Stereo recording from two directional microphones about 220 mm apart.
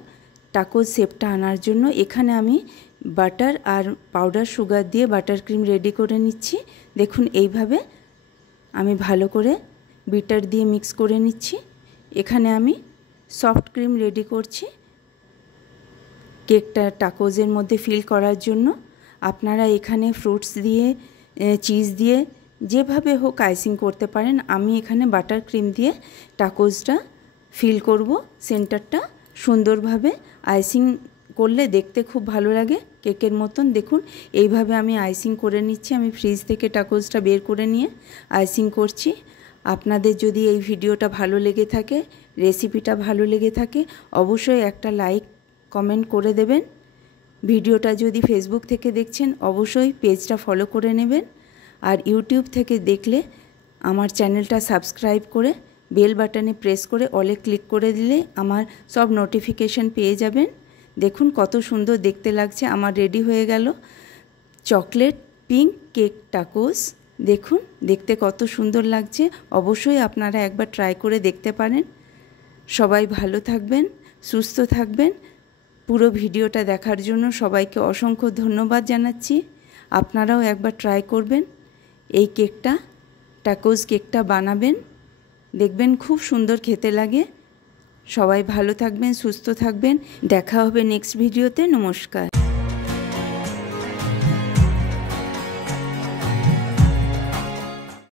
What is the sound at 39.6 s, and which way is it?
A woman's voice, 50° left (ahead or behind).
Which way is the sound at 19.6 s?
50° left (ahead or behind).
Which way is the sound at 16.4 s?
50° left (ahead or behind).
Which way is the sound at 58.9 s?
50° left (ahead or behind).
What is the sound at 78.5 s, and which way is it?
A woman's voice, 50° left (ahead or behind).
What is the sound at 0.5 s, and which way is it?
A woman's voice, 50° left (ahead or behind).